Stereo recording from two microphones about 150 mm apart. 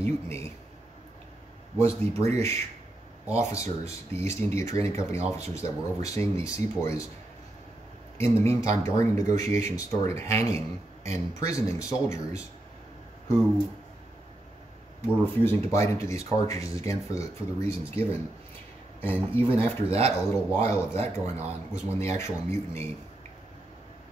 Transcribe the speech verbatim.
mutiny was the British officers, the East India Trading Company officers that were overseeing these sepoys, in the meantime, during the negotiations, started hanging and imprisoning soldiers who were refusing to bite into these cartridges, again, for the, for the reasons given. And even after that, a little while of that going on, was when the actual mutiny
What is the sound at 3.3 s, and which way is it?
Speech, 20° left (ahead or behind).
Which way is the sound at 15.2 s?
15° left (ahead or behind).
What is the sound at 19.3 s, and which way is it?
Speech, 15° left (ahead or behind).